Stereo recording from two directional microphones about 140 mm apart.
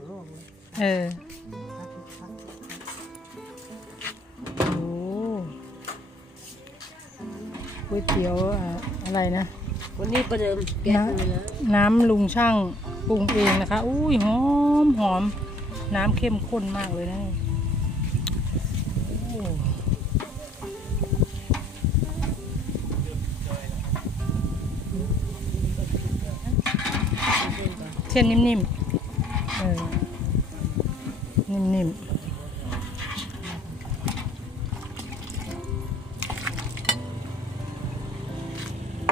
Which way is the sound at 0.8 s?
5° left (ahead or behind).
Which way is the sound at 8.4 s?
25° left (ahead or behind).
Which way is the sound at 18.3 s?
5° left (ahead or behind).